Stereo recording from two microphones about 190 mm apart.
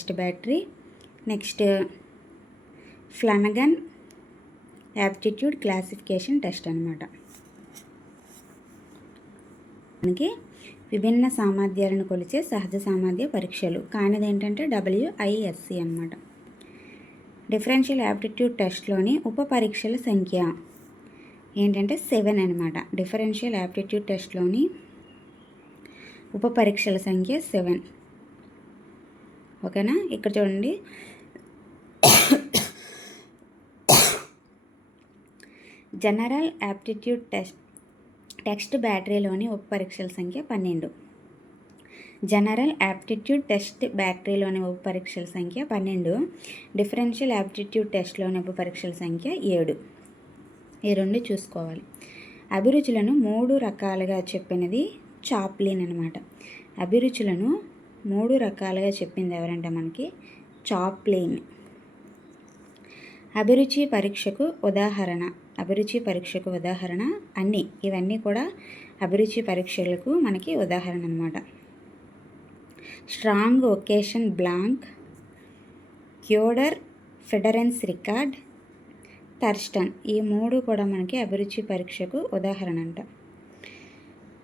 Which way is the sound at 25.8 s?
10° left (ahead or behind).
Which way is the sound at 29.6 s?
5° left (ahead or behind).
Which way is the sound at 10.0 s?
10° left (ahead or behind).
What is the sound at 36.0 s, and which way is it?
A woman's voice, 10° left (ahead or behind).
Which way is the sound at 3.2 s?
10° left (ahead or behind).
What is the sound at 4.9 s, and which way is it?
A woman's voice, 10° left (ahead or behind).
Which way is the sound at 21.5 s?
10° left (ahead or behind).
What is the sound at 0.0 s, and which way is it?
A woman's voice, 10° left (ahead or behind).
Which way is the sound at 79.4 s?
5° left (ahead or behind).